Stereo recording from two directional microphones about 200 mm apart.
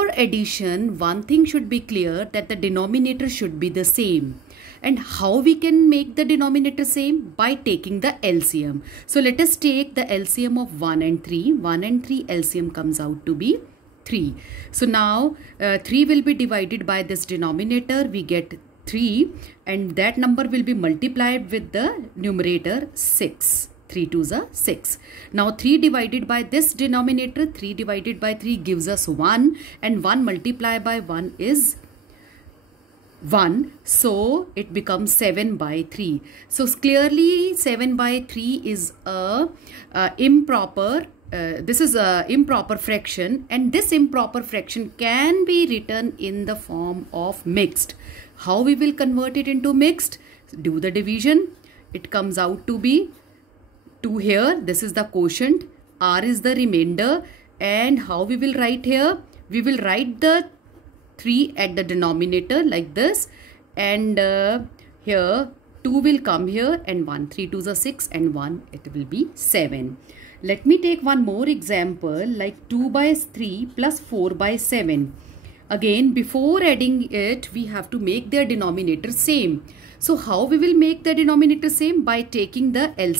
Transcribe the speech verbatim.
For addition, one thing should be clear, that the denominator should be the same. And how we can make the denominator same? By taking the L C M. So let us take the L C M of one and three. one and three L C M comes out to be three. So now uh, three will be divided by this denominator. We get three, and that number will be multiplied with the numerator six. three twos are six. Now three divided by this denominator, three divided by three gives us one, and one multiplied by one is one. So it becomes seven by three. So clearly seven by three is a, a improper Uh, this is a improper fraction, and this improper fraction can be written in the form of mixed. How we will convert it into mixed? Do the division. It comes out to be two here. This is the quotient. R is the remainder. And how we will write here? We will write the three at the denominator like this. And uh, here two will come here, and one. three twos are six, and one, it will be seven. Let me take one more example, like two by three plus four by seven. Again, before adding it, we have to make their denominator same. So how we will make the denominator same? By taking the L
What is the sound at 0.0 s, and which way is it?
A woman's voice, 50° right (ahead or behind).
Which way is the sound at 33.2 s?
45° right (ahead or behind).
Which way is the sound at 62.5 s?
50° right (ahead or behind).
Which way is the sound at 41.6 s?
50° right (ahead or behind).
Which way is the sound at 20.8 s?
45° right (ahead or behind).